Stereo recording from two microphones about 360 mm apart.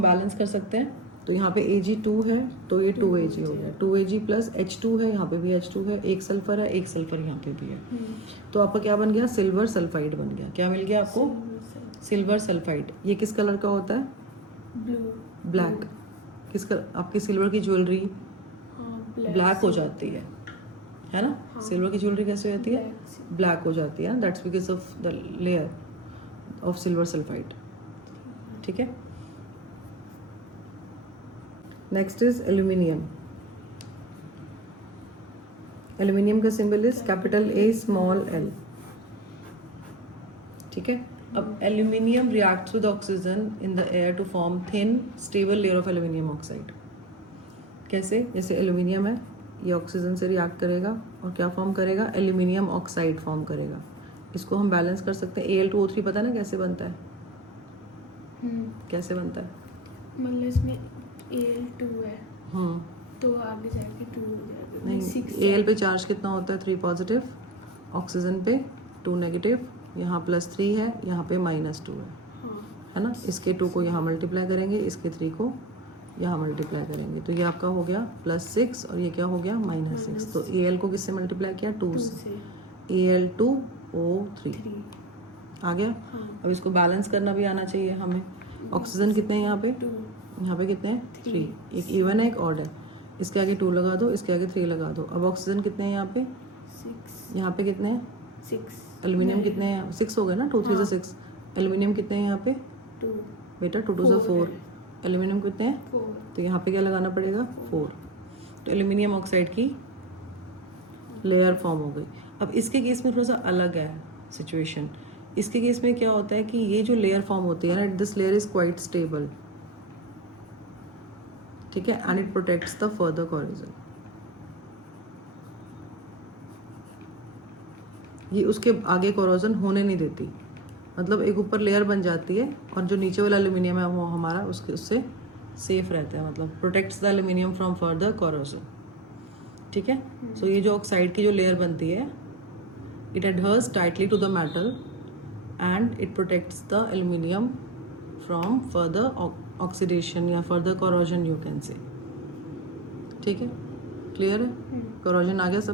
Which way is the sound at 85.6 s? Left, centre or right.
Centre.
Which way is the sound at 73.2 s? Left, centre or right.
Centre.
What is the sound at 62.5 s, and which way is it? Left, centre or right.
Speech, centre.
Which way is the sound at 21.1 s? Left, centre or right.
Centre.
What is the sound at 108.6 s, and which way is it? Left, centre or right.
Speech, centre.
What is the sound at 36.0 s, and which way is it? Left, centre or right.
Speech, centre.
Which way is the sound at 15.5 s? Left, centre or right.
Centre.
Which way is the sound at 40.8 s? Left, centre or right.
Centre.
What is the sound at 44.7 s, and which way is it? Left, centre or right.
Speech, centre.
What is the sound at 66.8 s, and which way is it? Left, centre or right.
Speech, centre.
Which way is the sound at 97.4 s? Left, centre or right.
Centre.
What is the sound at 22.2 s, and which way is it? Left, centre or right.
Speech, centre.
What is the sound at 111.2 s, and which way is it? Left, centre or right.
Speech, centre.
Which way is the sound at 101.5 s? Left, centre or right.
Centre.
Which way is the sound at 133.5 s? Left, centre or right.
Centre.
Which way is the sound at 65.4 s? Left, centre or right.
Centre.